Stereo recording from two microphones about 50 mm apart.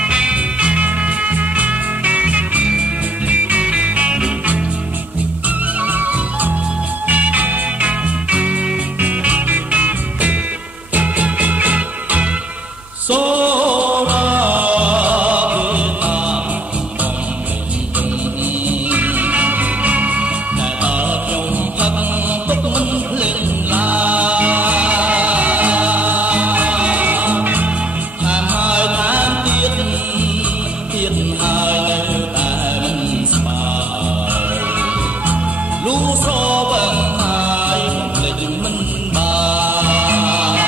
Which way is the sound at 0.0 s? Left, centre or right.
Right.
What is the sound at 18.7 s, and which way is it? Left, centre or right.
Music, right.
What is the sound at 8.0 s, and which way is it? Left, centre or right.
Music, right.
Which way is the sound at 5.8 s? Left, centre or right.
Right.